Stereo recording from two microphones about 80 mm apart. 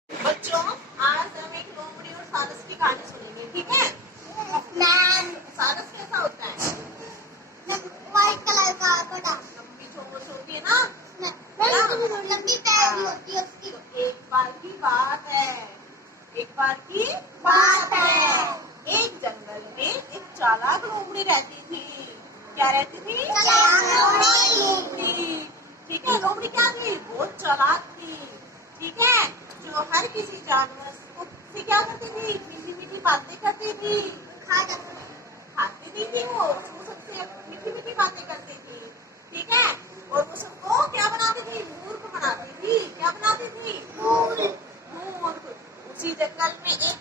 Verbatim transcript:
बच्चों आज हम एक लोमड़ी और सारस की कहानी सुनेंगे, ठीक है? सारस कैसा होता है? व्हाइट कलर का, बड़ा, लंबी चोंच होती है ना, लंबी पैर भी होती है उसकी। एक बार की बात है, एक बार की बात है, एक जंगल में एक चालाक लोमड़ी रहती थी। क्या रहती थी? चालाक लोमड़ी। ठीक है, लोमड़ी क्या थी? बहुत चालाक थी। ठीक है, जो हर किसी जानवर को से क्या करती थी? मीठी मीठी बातें करती थी। खाती नहीं थी वो, उसको सबसे मीठी मीठी बातें करती थी। ठीक है, और वो सबको क्या बनाती थी? मूर्ख बनाती थी। क्या बनाती थी? मूर्ख। मूर्ख। उसी जंगल में एक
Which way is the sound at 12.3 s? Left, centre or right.
Right.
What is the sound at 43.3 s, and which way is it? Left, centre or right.
A child's voice, right.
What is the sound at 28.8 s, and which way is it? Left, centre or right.
Children playing, right.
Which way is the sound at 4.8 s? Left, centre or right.
Right.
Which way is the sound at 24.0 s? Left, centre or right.
Right.